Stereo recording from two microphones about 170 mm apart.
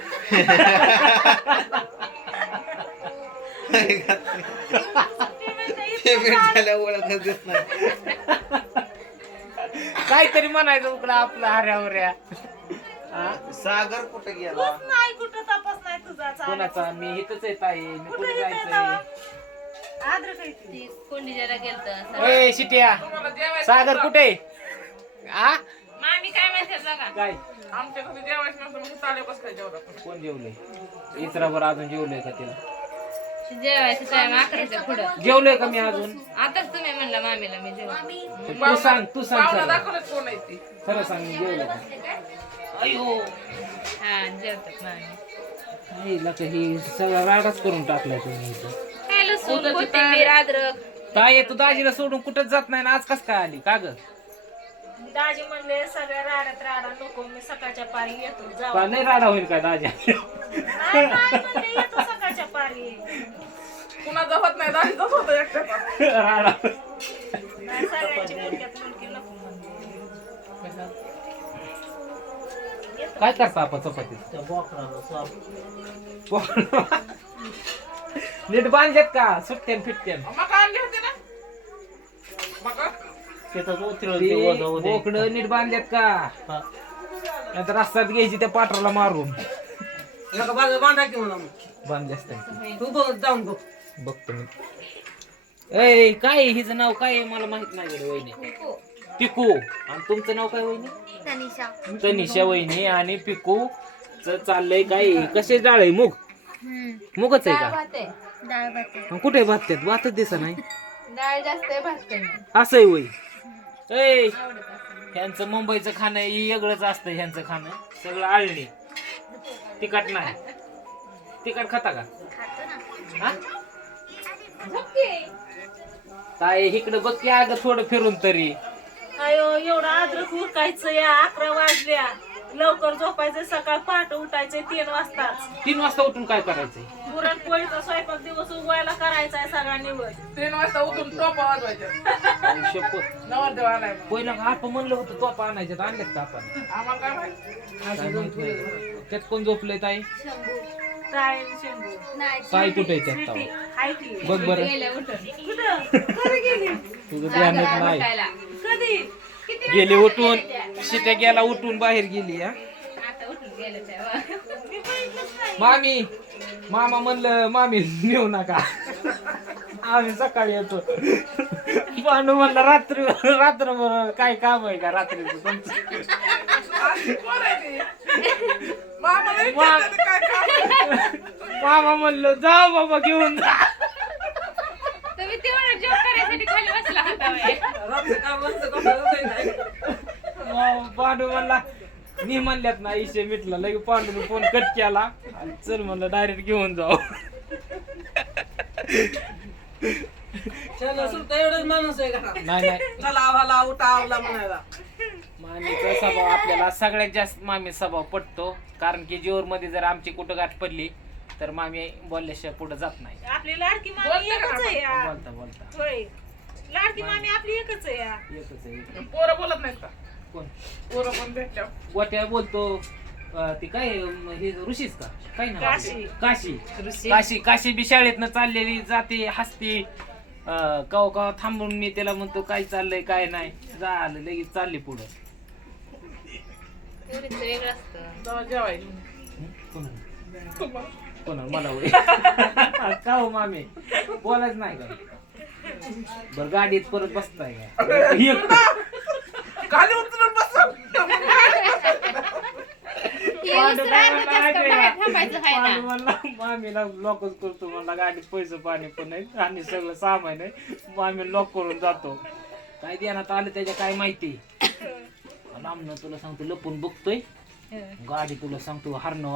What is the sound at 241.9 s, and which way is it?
Speech, 40° left (ahead or behind).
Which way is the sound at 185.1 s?
55° left (ahead or behind).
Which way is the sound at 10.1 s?
15° right (ahead or behind).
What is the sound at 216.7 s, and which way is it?
A woman's voice, 55° left (ahead or behind).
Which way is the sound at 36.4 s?
55° left (ahead or behind).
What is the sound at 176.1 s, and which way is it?
Speech, 80° left.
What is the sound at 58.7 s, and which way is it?
Speech, 20° right (ahead or behind).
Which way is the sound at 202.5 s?
30° right (ahead or behind).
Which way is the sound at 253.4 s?
50° left (ahead or behind).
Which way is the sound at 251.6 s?
55° left (ahead or behind).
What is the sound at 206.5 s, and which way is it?
A woman's voice, 15° right (ahead or behind).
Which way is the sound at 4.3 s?
25° right (ahead or behind).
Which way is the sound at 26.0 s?
45° left (ahead or behind).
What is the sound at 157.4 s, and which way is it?
A woman's voice, 35° right (ahead or behind).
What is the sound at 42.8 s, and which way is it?
A woman's voice, 25° right (ahead or behind).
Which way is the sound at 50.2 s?
35° left (ahead or behind).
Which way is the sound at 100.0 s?
20° right (ahead or behind).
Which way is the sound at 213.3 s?
55° left (ahead or behind).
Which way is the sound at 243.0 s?
20° right (ahead or behind).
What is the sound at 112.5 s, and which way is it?
Speech, 15° right (ahead or behind).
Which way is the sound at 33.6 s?
65° left (ahead or behind).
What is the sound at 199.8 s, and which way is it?
Speech, centre (ahead or behind).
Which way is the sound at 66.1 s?
15° right (ahead or behind).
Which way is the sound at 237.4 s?
60° left (ahead or behind).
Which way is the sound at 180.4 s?
45° left (ahead or behind).